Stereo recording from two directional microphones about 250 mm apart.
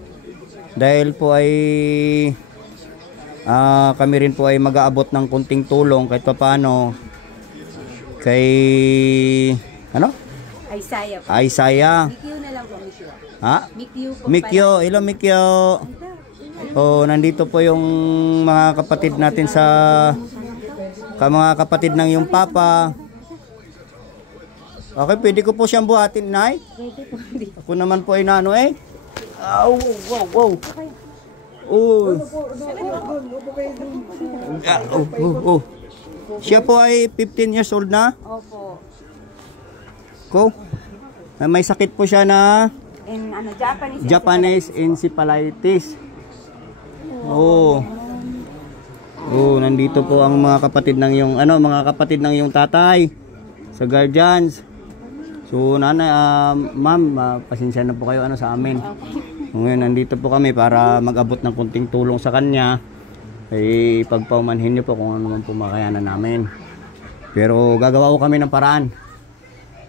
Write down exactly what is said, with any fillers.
Dahil po ay uh, kami rin po ay mag-aabot ng kunting tulong kahit pa paano kay ano? Isaiah po. Isaiah. Mikyo na lang po, Mikyo. Ha? Mikyo po. Mikyo, hello Mikyo. Oh, nandito po yung mga kapatid natin sa ka mga kapatid ng yung papa. Okay, pwede ko po siyang buhatin, Nay? Pwede po. Ako naman po ay nano eh. Oh, wow, wow. Oh. Oh, oh, oh. Siya po ay fifteen years old na? Opo. Ko? May sakit po siya na in ano, Japanese Japanese encephalitis. Oh. Oh, nandito po ang mga kapatid ng yung ano, mga kapatid ng yung tatay sa guardians. So, nanay, uh, ma'am, uh, pasensya na po kayo ano sa amin. Ngayon, nandito po kami para mag-abot ng kunting tulong sa kanya. Ay, pagpaumanhin niyo po kung ano man po makayanan namin. Pero, gagawa ko kami ng paraan.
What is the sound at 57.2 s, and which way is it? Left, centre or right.
Speech, left.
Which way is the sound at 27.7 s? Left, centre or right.
Left.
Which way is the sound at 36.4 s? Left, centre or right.
Left.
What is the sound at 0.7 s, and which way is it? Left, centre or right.
Speech, left.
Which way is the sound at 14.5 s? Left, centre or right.
Left.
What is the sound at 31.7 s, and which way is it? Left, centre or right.
A man's voice, left.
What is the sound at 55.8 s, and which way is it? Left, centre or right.
Speech, left.